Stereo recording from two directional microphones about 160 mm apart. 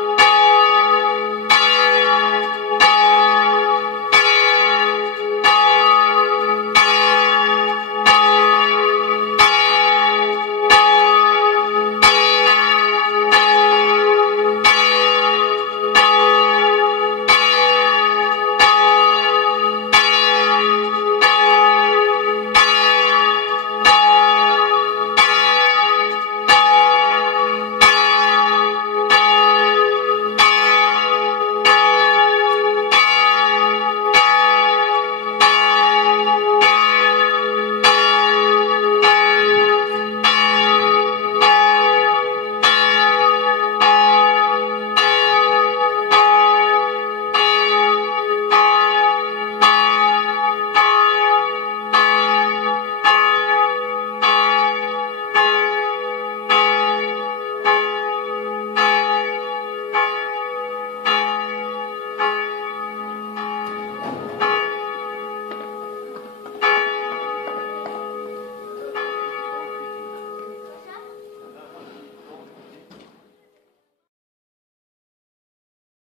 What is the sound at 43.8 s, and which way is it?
Church bell, 45° left (ahead or behind).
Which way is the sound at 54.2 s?
45° left (ahead or behind).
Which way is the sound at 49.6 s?
45° left (ahead or behind).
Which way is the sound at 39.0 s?
40° left (ahead or behind).